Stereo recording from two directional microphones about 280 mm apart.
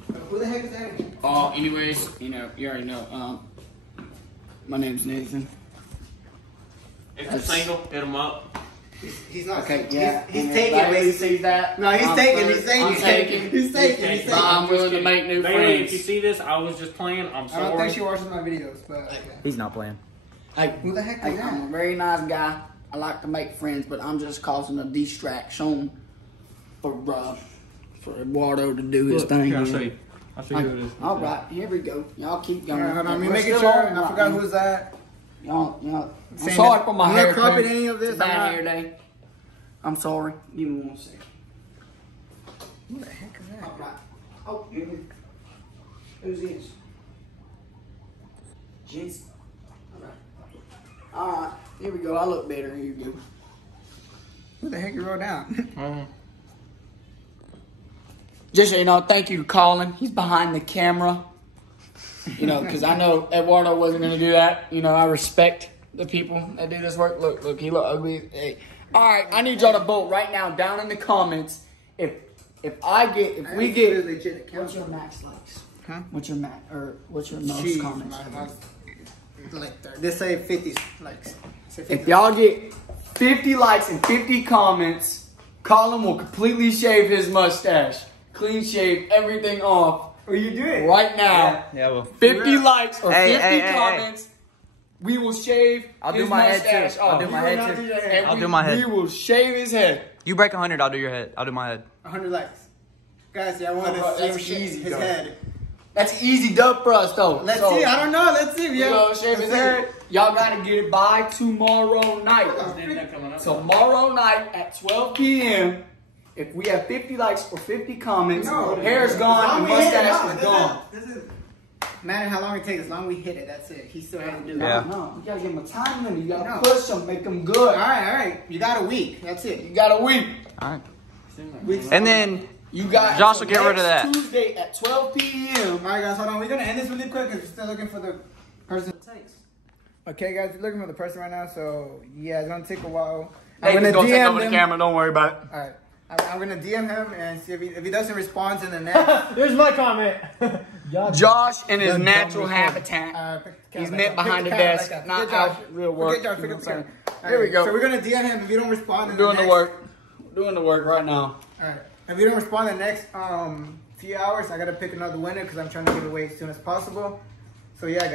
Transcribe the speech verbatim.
Who the heck is that again? Oh, uh, anyways, you know, you already know. Um, my name's Nathan. If you're single, hit him up. He's, he's not. Okay, yeah. He's, he's taking it. You see that? No, he's I'm taking. He's taking. He's taking. He's taking. He's taking. I'm willing to make new Bailey, friends. If you see this, I was just playing. I'm sorry. I don't think she watches my videos, but okay. He's not playing. Hey, who the heck is hey, that? I'm a very nice guy. I like to make friends, but I'm just causing a distraction for uh, for Eduardo to do his Look, thing. I'll show you. I'll show you who it is. All right, here we go. Y'all keep going. Right, hold on, I'm making sure. I forgot who's that. Y'all, y'all. I'm sorry for my hair. Carpet any of this? It's a bad hair day. I'm sorry. Give me one second. What the heck is that? All right. Oh, who's this? Jensen. All right. All right. Here we go. I look better. Here you go. What the heck you wrote down? uh-huh. Just so you know, thank you for calling. He's behind the camera. You know, because I know Eduardo wasn't going to do that. You know, I respect the people that do this work. Look, look, he look ugly. Hey. All right, I need y'all to vote right now down in the comments. If if I get, if I we get, what's your max likes? Huh? What's your max, or what's your most Jeez, comments? Like this say fifty likes. Say fifty if y'all get fifty likes and fifty comments, Colin will completely shave his mustache. Clean shave everything off. Will you do it? Right now. Yeah, yeah well. fifty likes or hey, fifty hey, comments. Hey, hey. We will shave I'll his do my mustache head too. I'll do my head too. Do I'll we, do my head. We will shave his head. You break one hundred, I'll do your head. I'll do my head. one hundred likes. Guys, yeah, I want to see him shave his head. That's easy dub for us, though. Let's so, see. I don't know. Let's see. We will shave his head. Y'all got to get it by tomorrow night. Tomorrow night at twelve P M If we have fifty likes or fifty comments, no, hair's gone and mustache is gone. This is, matter how long it takes, as long as we hit it, that's it. He still has to do it. Yeah. No, you gotta give him a time limit. You gotta no. push him, make him good. All right, all right. You got a week. That's it. You got a week. All right. And then you got Josh will get rid of that. Tuesday at twelve P M All right, guys, hold on. We're gonna end this really quick because we're still looking for the person it takes. Okay, guys, we're looking for the person right now. So yeah, it's gonna take a while. I'm gonna, gonna D M take over them. the camera. Don't worry about it. All right. I'm going to D M him and see if he, if he doesn't respond in the next. Here's my comment. Josh in his natural habitat. Uh, He's met behind the desk, like not out real work. Josh, you know Here we go. So we're going to D M him if you don't respond. We're doing the, the work. We're doing the work right now. All right. If you don't respond in the next um, few hours, I got to pick another winner because I'm trying to give it away as soon as possible. So yeah, guys.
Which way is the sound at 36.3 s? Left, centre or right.
Centre.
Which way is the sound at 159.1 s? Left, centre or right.
Centre.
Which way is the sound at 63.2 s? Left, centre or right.
Left.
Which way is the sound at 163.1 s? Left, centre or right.
Centre.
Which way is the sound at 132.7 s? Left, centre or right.
Left.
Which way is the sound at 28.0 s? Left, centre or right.
Left.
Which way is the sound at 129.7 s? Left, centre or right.
Left.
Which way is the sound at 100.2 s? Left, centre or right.
Centre.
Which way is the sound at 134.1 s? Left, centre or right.
Left.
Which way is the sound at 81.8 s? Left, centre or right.
Centre.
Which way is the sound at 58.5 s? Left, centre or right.
Left.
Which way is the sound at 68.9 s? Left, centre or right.
Left.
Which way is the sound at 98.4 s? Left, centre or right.
Centre.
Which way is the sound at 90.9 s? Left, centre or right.
Centre.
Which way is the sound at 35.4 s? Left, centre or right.
Centre.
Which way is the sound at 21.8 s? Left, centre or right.
Centre.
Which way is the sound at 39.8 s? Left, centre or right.
Centre.